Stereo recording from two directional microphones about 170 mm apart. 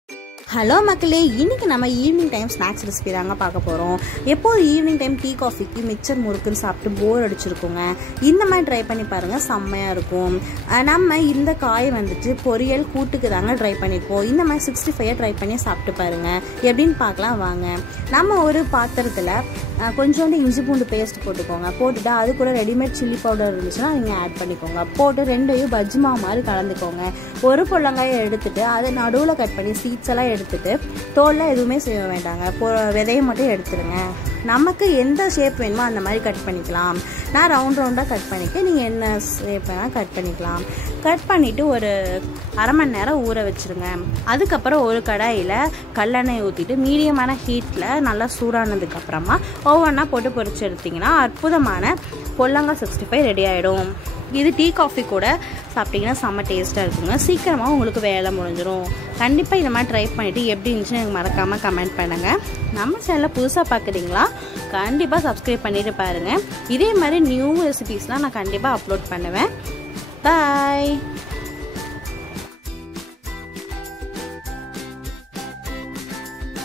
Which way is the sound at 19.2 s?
20° left (ahead or behind).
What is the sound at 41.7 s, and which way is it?
Speech, centre (ahead or behind).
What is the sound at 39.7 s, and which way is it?
Speech, 30° left (ahead or behind).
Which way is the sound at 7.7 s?
20° left (ahead or behind).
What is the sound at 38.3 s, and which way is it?
Music, 20° left (ahead or behind).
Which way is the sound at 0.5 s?
25° left (ahead or behind).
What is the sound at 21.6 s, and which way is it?
A woman's voice, 20° left (ahead or behind).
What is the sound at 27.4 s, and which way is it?
A woman's voice, 15° left (ahead or behind).